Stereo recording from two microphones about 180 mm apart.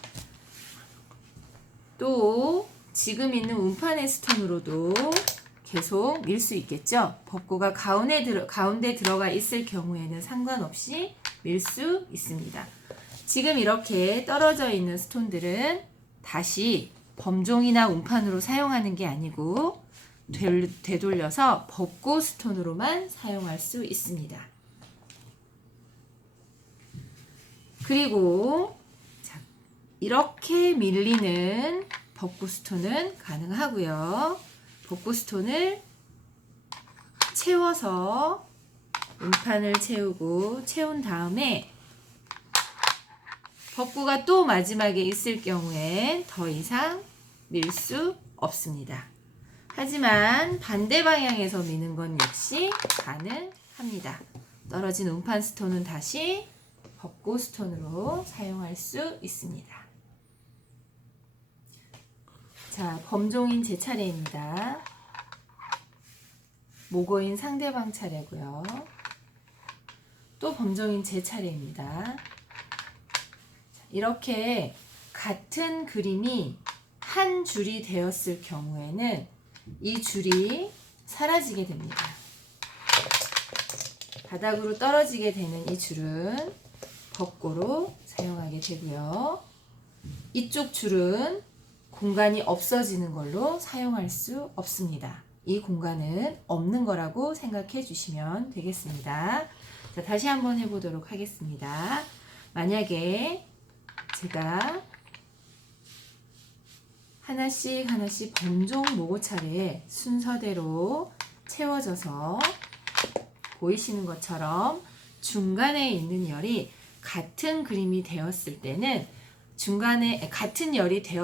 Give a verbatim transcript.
또 지금 있는 운판의 스톤으로도 계속 밀 수 있겠죠. 법고가 가운데, 들어, 가운데 들어가 있을 경우에는 상관없이 밀 수 있습니다. 지금 이렇게 떨어져 있는 스톤들은 다시 범종이나 운판으로 사용하는 게 아니고 되돌려서 법고 스톤으로만 사용할 수 있습니다. 그리고 자, 이렇게 밀리는 법고 스톤은 가능하고요. 법고 스톤을 채워서 운판을 채우고 채운 다음에 법고가 또 마지막에 있을 경우엔 더 이상 밀 수 없습니다. 하지만 반대 방향에서 미는 건 역시 가능합니다. 떨어진 운판 스톤은 다시 법고 스톤으로 사용할 수 있습니다. 자, 범종인 제 차례입니다. 모고인 상대방 차례고요. 또 범종인 제 차례입니다. 이렇게 같은 그림이 한 줄이 되었을 경우에는 이 줄이 사라지게 됩니다. 바닥으로 떨어지게 되는 이 줄은 법고로 사용하게 되고요. 이쪽 줄은 공간이 없어지는 걸로 사용할 수 없습니다. 이 공간은 없는 거라고 생각해 주시면 되겠습니다. 자, 다시 한번 해보도록 하겠습니다. 만약에 제가 하나씩 하나씩 범종 모고 차례에 순서대로 채워져서 보이시는 것처럼 중간에 있는 열이 같은 그림이 되었을 때는 중간에 같은 열이 되어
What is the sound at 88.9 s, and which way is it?
A woman's voice, 25° left (ahead or behind).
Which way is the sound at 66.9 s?
10° left (ahead or behind).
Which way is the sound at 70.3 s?
15° left (ahead or behind).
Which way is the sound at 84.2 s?
10° left (ahead or behind).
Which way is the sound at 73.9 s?
10° left (ahead or behind).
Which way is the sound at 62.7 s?
10° left (ahead or behind).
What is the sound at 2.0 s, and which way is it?
Speech, 10° left (ahead or behind).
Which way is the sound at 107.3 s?
10° left (ahead or behind).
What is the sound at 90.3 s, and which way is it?
A woman's voice, 20° left (ahead or behind).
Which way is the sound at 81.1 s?
20° left (ahead or behind).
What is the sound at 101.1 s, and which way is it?
A woman's voice, 10° left (ahead or behind).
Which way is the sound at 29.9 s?
5° left (ahead or behind).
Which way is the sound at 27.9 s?
10° left (ahead or behind).